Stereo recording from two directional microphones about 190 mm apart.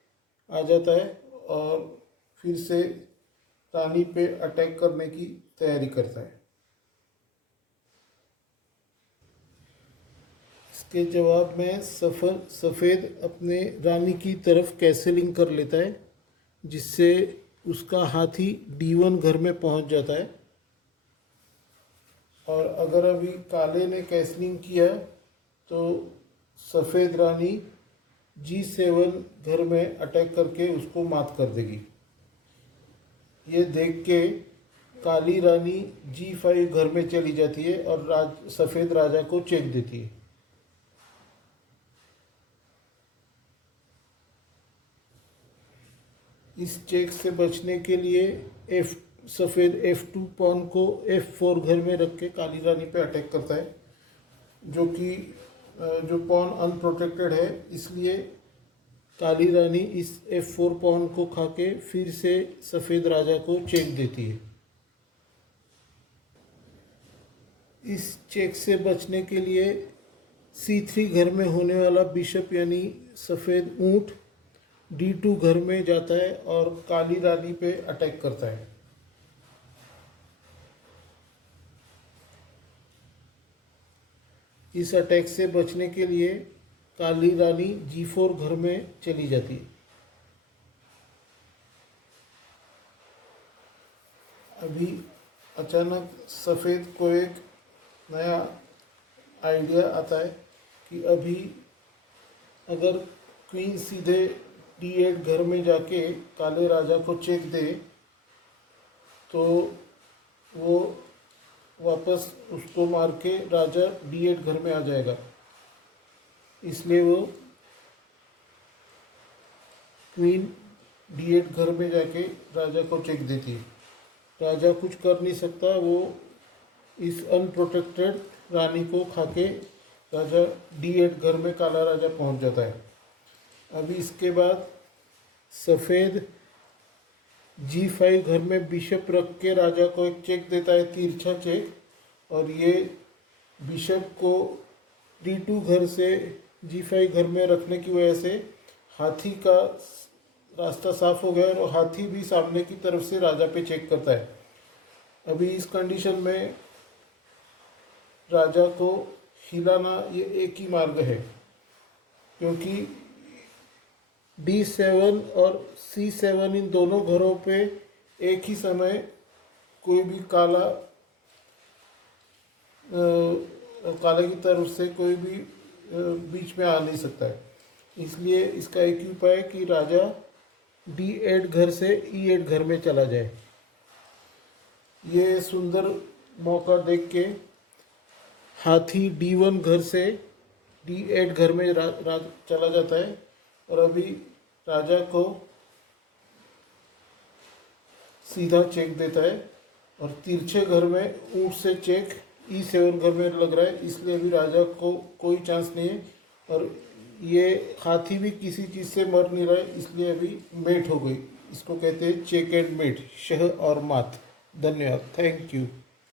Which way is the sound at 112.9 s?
45° left (ahead or behind).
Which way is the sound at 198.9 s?
45° left (ahead or behind).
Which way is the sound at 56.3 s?
45° left (ahead or behind).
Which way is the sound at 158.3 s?
45° left (ahead or behind).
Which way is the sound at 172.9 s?
45° left (ahead or behind).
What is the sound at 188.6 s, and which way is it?
A man's voice, 50° left (ahead or behind).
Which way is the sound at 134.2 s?
45° left (ahead or behind).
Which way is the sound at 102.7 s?
45° left (ahead or behind).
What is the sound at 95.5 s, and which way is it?
Speech, 45° left (ahead or behind).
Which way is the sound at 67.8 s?
45° left (ahead or behind).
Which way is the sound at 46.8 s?
45° left (ahead or behind).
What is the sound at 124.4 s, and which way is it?
Speech, 50° left (ahead or behind).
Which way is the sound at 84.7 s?
45° left (ahead or behind).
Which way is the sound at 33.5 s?
45° left (ahead or behind).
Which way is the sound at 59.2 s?
45° left (ahead or behind).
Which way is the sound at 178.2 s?
45° left (ahead or behind).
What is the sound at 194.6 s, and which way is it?
Speech, 45° left (ahead or behind).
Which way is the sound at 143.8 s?
45° left (ahead or behind).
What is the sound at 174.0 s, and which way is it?
A man's voice, 45° left (ahead or behind).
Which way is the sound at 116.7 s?
45° left (ahead or behind).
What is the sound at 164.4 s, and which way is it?
A man's voice, 50° left (ahead or behind).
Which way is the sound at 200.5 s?
45° left (ahead or behind).